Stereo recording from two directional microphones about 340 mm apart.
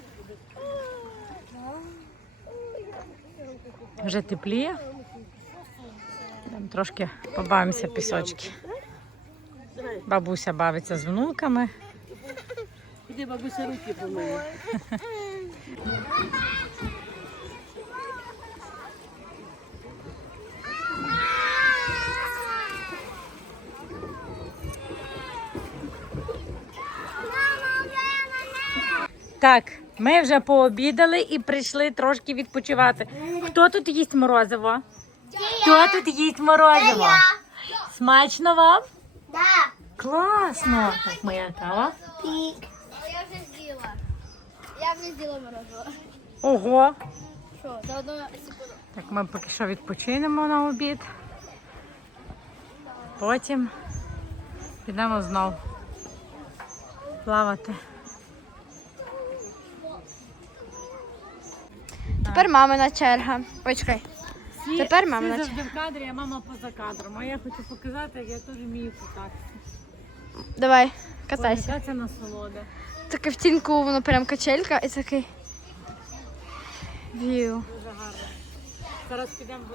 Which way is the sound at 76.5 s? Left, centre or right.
Centre.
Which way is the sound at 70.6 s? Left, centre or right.
Centre.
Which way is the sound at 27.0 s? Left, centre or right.
Centre.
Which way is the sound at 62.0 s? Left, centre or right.
Centre.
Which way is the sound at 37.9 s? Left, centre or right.
Centre.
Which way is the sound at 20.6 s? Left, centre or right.
Centre.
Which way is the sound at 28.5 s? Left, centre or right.
Centre.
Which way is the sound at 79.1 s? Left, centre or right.
Centre.